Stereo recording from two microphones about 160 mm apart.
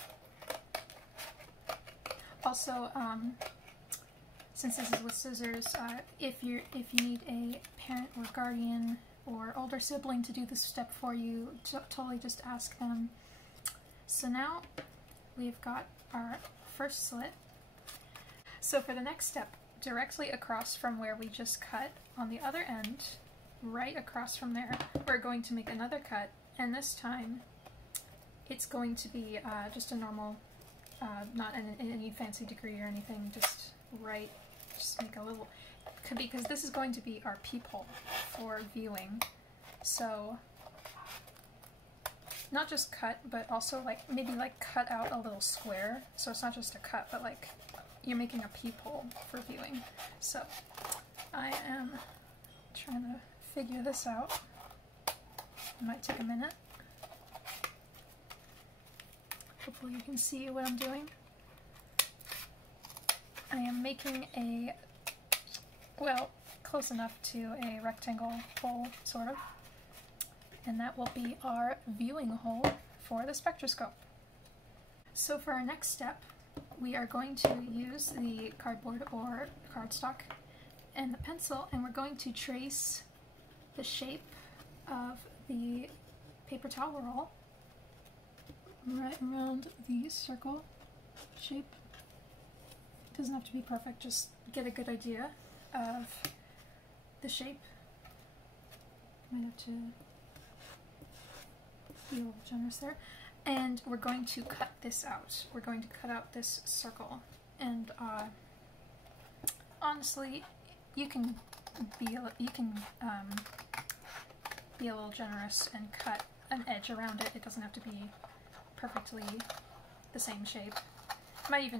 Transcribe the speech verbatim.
Also, um, since this is with scissors, uh, if you're if you need a parent or guardian or older sibling to do this step for you, totally just ask them. So now we've got our first slit. So for the next step, directly across from where we just cut on the other end, right across from there, we're going to make another cut, and this time it's going to be uh, just a normal, uh, not in, in any fancy degree or anything, just right, just make a little, because this is going to be our peephole for viewing. So not just cut, but also like maybe like cut out a little square, so it's not just a cut, but like you're making a peephole for viewing. So I am trying to figure this out. It might take a minute. Hopefully you can see what I'm doing. I am making a, well, close enough to a rectangle hole, sort of. And that will be our viewing hole for the spectroscope. So for our next step, we are going to use the cardboard or cardstock and the pencil, and we're going to trace the shape of the paper towel roll right around the circle shape. It doesn't have to be perfect, just get a good idea of the shape. Might have to be a little generous there. And we're going to cut this out. We're going to cut out this circle. And uh, honestly, you can be a, you can um, be a little generous and cut an edge around it. It doesn't have to be perfectly the same shape. It might even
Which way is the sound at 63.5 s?
10° left (ahead or behind).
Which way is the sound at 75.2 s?
10° left (ahead or behind).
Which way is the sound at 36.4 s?
15° left (ahead or behind).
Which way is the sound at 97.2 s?
15° left (ahead or behind).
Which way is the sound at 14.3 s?
10° left (ahead or behind).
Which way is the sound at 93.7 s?
25° left (ahead or behind).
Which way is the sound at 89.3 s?
35° left (ahead or behind).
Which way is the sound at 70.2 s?
5° left (ahead or behind).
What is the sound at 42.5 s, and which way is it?
Speech, 15° left (ahead or behind).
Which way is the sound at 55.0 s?
10° left (ahead or behind).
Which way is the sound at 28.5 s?
10° left (ahead or behind).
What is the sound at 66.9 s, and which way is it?
Speech, 5° left (ahead or behind).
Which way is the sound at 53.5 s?
15° left (ahead or behind).